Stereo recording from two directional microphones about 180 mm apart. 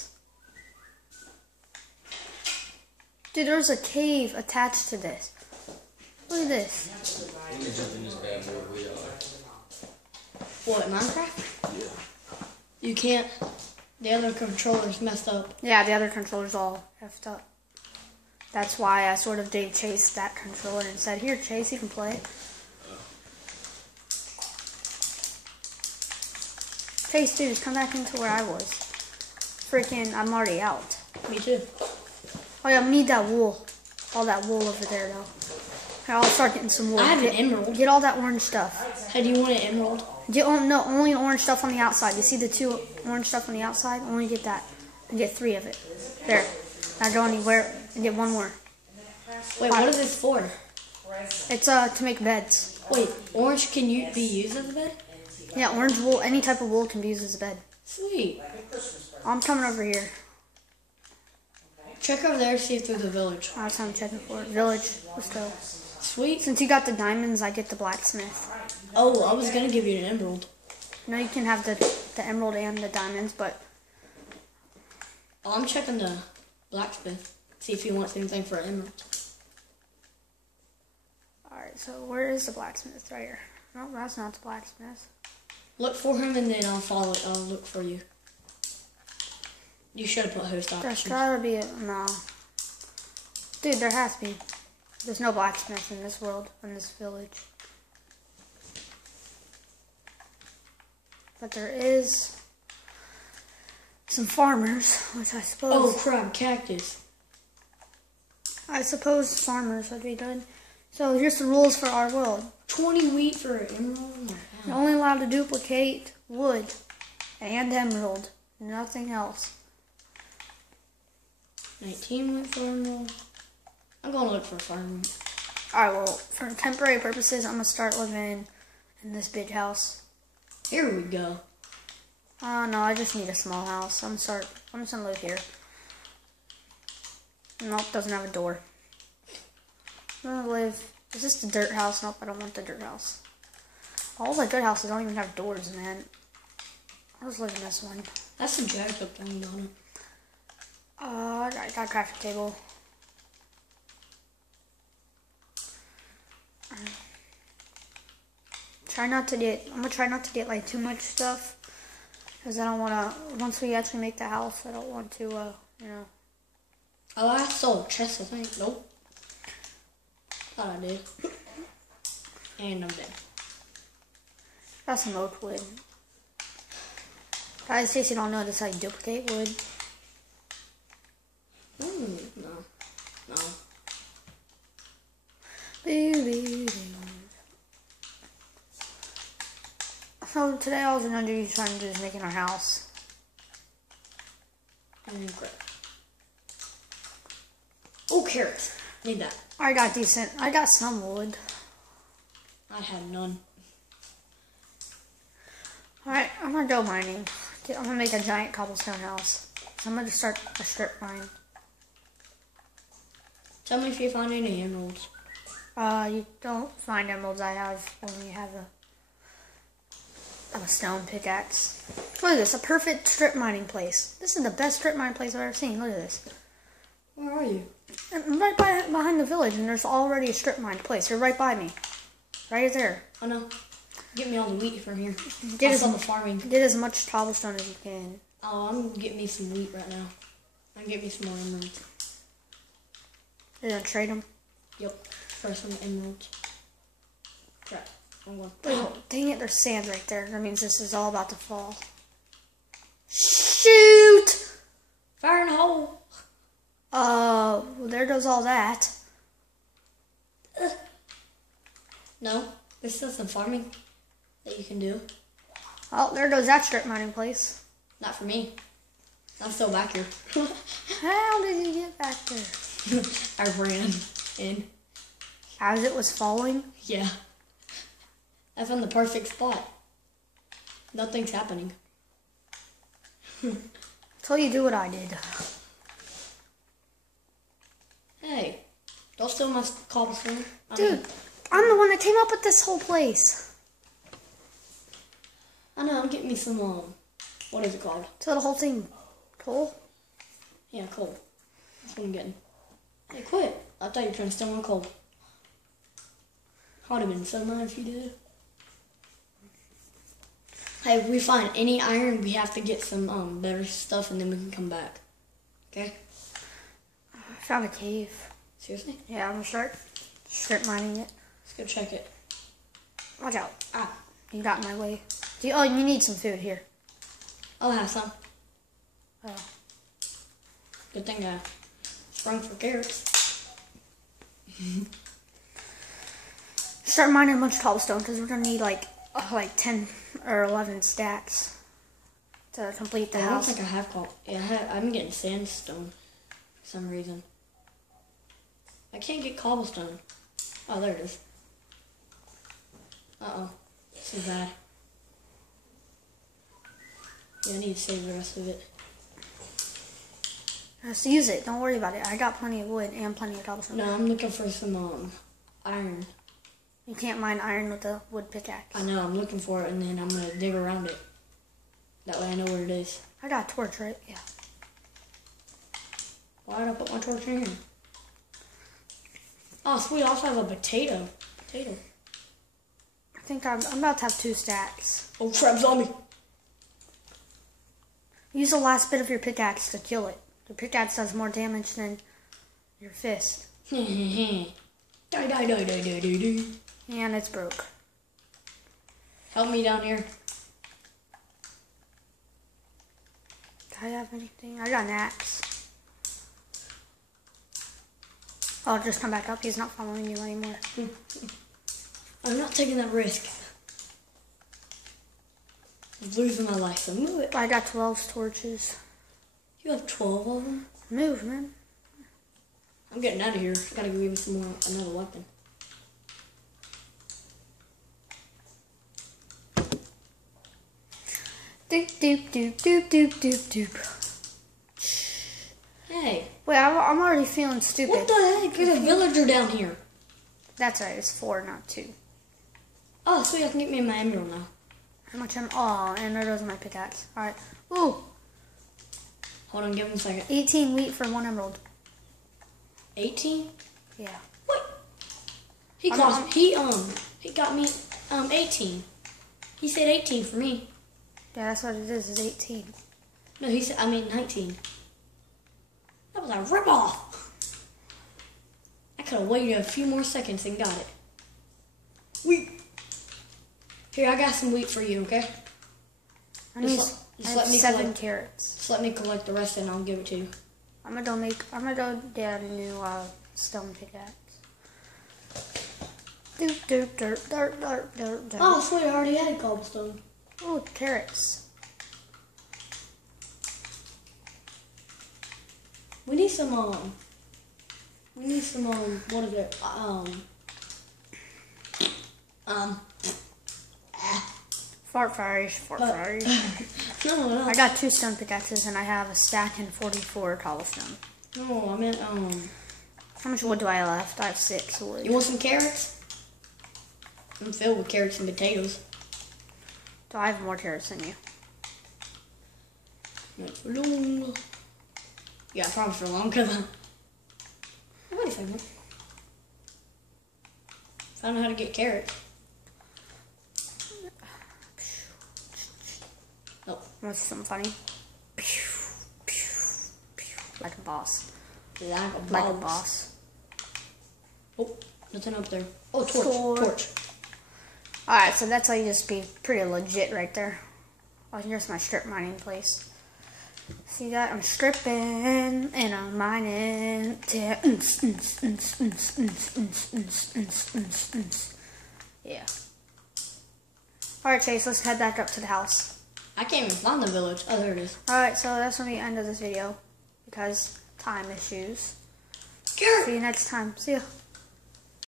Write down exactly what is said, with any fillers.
Dude, there's a cave attached to this. Look at this. Let me jump in this bad boy where y'all are. What, Minecraft? Yeah. You can't. The other controller's messed up. Yeah, the other controller's all effed up. That's why I sort of gave Chase that controller and said, here, Chase, you can play it. Oh. Chase, dude, come back into where I was. Freaking, I'm already out. Me too. Oh, yeah, I need that wool. All that wool over there, though. Here, I'll start getting some wool. I have get, an emerald. Get all that orange stuff. Hey, do you want an emerald? Get, oh, no, only orange stuff on the outside. You see the two orange stuff on the outside? Only get that. And get three of it. There. Not go anywhere and get one more. Wait, what is this for? It's uh to make beds. Wait, orange can you be used as a bed? Yeah, orange wool, any type of wool can be used as a bed. Sweet. I'm coming over here. Check over there, see if there's a village. That's what I'm checking for. Village. Let's go. Sweet. Since you got the diamonds, I get the blacksmith. Oh, I was gonna give you an emerald. No, you can have the the emerald and the diamonds, but. Oh, I'm checking the blacksmith. See if he wants anything for an emerald. Alright, so where is the blacksmith? Right here. No, that's not the blacksmith. Look for him and then I'll follow it. I'll look for you. You should have put host options. There's gotta be a... No. Dude, there has to be. There's no blacksmith in this world, in this village. But there is some farmers, which I suppose... Oh, crap, cactus. I suppose farmers would be good. So here's the rules for our world. twenty wheat for an emerald? You're only allowed to duplicate wood and emerald. Nothing else. nineteen wheat for emerald. I'm going to look for a farm. Alright, well, for temporary purposes, I'm going to start living in this big house. Here we go. Oh, no, I just need a small house. I'm start. I'm just going to live here. Nope, doesn't have a door. I'm going to live... Is this the dirt house? Nope, I don't want the dirt house. All the good houses don't even have doors, man. I'll just live in this one. That's a jacked up thing on it. Uh, I got a crafting table. Um, try not to get... I'm going to try not to get, like, too much stuff. Because I don't want to... Once we actually make the house, I don't want to, uh, you know... Oh, I saw a chest, I think. Nope. Thought I did. And I'm dead. Got some oak wood. Guys, in case you don't know, this is how you duplicate wood. Mm, no. No. So today all I was going to do is trying to do is making our house. And great. Oh, carrots. Need that. I got decent. I got some wood. I had none. Alright, I'm gonna go mining. I'm gonna make a giant cobblestone house. I'm gonna start a strip mine. Tell me if you find any emeralds. Uh, you don't find emeralds. I have only have a, a stone pickaxe. Look at this, a perfect strip mining place. This is the best strip mining place I've ever seen. Look at this. Where are you? I'm right by, behind the village, and there's already a strip mine place. You're right by me. Right there. Oh no. Get me all the wheat from here. Get as, the farming. Get as much cobblestone as you can. Oh, I'm getting me some wheat right now. I'm getting me some more emeralds. You're gonna trade them? Yep. For some emeralds. Crap. I'm going. Oh, dang it, there's sand right there. That means this is all about to fall. Shoot! Fire in the hole. Uh, well, there goes all that. Uh, no, there's still some farming that you can do. Oh, there goes that strip mining place. Not for me. I'm still back here. How did you get back there? I ran in. As it was falling? Yeah. I found the perfect spot. Nothing's happening. Until you do what I did. Hey, don't steal my cobblestone. Dude, I'm the one that came up with this whole place. I know, I'm getting me some, um, what is it called? So the whole thing, coal? Yeah, coal. That's what I'm getting. Hey, quit. I thought you were trying to steal my coal. I would have been so mad if you did. Hey, if we find any iron, we have to get some um better stuff, and then we can come back. Okay? I found a cave. Seriously? Yeah, I'm gonna start start mining it. Let's go check it. Watch out. Ah. You got in my way. You, oh, you need some food here. I'll have some. Oh. Good thing I sprung for carrots. Start mining a bunch of cobblestone because we're gonna need like uh, like ten or eleven stacks to complete the I house. I don't think I have cobble. Yeah, I have, I'm getting sandstone for some reason. I can't get cobblestone. Oh, there it is. Uh oh, this is bad. Yeah, I need to save the rest of it. Let's use it. Don't worry about it. I got plenty of wood and plenty of cobblestone. No, I'm looking for some um, iron. You can't mine iron with a wood pickaxe. I know. I'm looking for it, and then I'm going to dig around it. That way I know where it is. I got a torch, right? Yeah. Why did I put my torch in here? Oh, sweet. I also have a potato. Potato. I think I'm, I'm about to have two stacks. Oh, trap zombie. Use the last bit of your pickaxe to kill it. Your pickaxe does more damage than your fist. die, die, die, die, die, die, die. And it's broke. Help me down here. Do I have anything? I got an axe. Oh, just come back up. He's not following you anymore. I'm not taking that risk. I'm losing my life, so move it. I got twelve torches. You have twelve of them? Move, man. I'm getting out of here. I gotta go give me some more, another weapon. Doop, doop, doop, doop, doop, doop, doop. Hey. Wait, I'm, I'm already feeling stupid. What the heck? There's a villager down here. That's right. It's four, not two. Oh, sweet. I can get me my emerald now. How much am Oh, and there goes my pickaxe. Alright. Ooh. Hold on, give him a second. eighteen wheat for one emerald. eighteen? Yeah. What? He calls me, he um he got me um eighteen. He said eighteen for me. Yeah, that's what it is, is eighteen. No, he said I mean nineteen. That was a ripoff. I could have waited a few more seconds and got it. Wheat. Here, I got some wheat for you, okay? I need just, just I let me seven collect, carrots. Just let me collect the rest and I'll give it to you. I'm gonna go make. I'm gonna go get a new uh, stone pickaxe. Doop doop dirt dirt dirt dirt dirt. Oh, sweet! I already had cobblestone. Oh, carrots. We need some um. We need some um. What is it? Um. Um. Fart fires, fart fires. No, no. I got two stone pickaxes and I have a stack and forty-four cobblestone. No, I meant, um... How much wood do I have left? I have six wood. You want some carrots? I'm filled with carrots and potatoes. Do I have more carrots than you? Not for long. Yeah, probably for long, because I'm... Wait a second. I don't know how to get carrots. Oh, what's something funny? Like a boss. Like a boss. Like a boss. Oh, nothing up there. Oh, torch. Torch. torch. Alright, so that's how you just be pretty legit right there. Oh, here's my strip mining place. See that? I'm stripping and I'm mining. Yeah. Alright, Chase, let's head back up to the house. I can't even find the village. Oh, there it is. Alright, so that's going to be the end of this video. Because time issues. Carrot. See you next time. See ya.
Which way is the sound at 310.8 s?
45° left (ahead or behind).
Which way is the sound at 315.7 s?
45° left (ahead or behind).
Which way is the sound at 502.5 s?
40° left (ahead or behind).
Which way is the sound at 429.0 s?
45° left (ahead or behind).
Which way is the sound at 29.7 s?
10° right (ahead or behind).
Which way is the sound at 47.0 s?
10° right (ahead or behind).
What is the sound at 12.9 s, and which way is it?
Speech, 45° left (ahead or behind).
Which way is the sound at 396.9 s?
10° right (ahead or behind).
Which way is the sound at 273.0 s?
50° left (ahead or behind).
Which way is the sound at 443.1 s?
45° left (ahead or behind).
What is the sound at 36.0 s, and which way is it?
A woman's voice, 10° right (ahead or behind).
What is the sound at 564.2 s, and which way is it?
Speech, 10° right (ahead or behind).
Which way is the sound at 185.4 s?
5° right (ahead or behind).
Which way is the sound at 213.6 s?
45° left (ahead or behind).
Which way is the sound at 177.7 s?
5° right (ahead or behind).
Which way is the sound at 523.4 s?
50° left (ahead or behind).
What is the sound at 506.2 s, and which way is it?
Speech, 45° left (ahead or behind).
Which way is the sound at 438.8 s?
50° left (ahead or behind).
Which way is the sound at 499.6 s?
45° left (ahead or behind).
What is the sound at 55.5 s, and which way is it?
A woman's voice, 10° right (ahead or behind).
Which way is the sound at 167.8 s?
45° left (ahead or behind).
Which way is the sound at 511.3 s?
50° left (ahead or behind).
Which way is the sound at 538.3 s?
10° right (ahead or behind).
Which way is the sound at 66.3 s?
5° right (ahead or behind).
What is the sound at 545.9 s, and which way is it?
Speech, 45° left (ahead or behind).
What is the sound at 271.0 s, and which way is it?
Child singing, 5° right (ahead or behind).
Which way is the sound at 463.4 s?
45° left (ahead or behind).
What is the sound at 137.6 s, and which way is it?
Speech, 5° right (ahead or behind).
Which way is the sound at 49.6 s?
50° left (ahead or behind).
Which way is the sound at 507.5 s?
10° right (ahead or behind).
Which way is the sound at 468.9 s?
50° left (ahead or behind).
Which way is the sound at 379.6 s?
45° left (ahead or behind).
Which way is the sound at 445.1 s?
10° right (ahead or behind).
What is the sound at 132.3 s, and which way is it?
Speech, 5° right (ahead or behind).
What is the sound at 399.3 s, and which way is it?
Speech, 50° left (ahead or behind).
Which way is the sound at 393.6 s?
45° left (ahead or behind).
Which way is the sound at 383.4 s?
10° right (ahead or behind).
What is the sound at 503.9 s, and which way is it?
Burping, 40° left (ahead or behind).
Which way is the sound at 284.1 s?
5° right (ahead or behind).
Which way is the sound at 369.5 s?
50° left (ahead or behind).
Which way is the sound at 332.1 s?
45° left (ahead or behind).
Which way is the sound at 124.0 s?
45° left (ahead or behind).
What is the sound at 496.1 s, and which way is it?
Speech, 40° left (ahead or behind).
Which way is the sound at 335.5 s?
10° right (ahead or behind).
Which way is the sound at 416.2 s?
50° left (ahead or behind).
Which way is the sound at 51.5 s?
10° right (ahead or behind).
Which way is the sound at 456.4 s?
50° left (ahead or behind).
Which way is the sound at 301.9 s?
40° left (ahead or behind).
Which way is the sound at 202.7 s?
50° left (ahead or behind).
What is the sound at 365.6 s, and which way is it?
Speech, 50° left (ahead or behind).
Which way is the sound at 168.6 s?
50° left (ahead or behind).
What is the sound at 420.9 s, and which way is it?
Speech, 10° right (ahead or behind).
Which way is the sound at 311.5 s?
45° left (ahead or behind).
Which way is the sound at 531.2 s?
50° left (ahead or behind).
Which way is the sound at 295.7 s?
45° left (ahead or behind).